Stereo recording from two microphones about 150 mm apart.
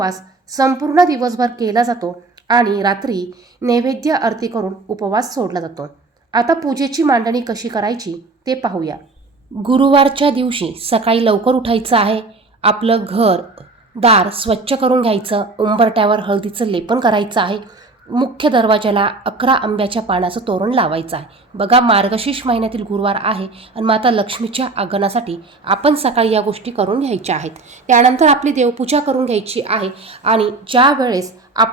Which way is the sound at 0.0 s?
25° right (ahead or behind).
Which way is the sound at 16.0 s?
35° right (ahead or behind).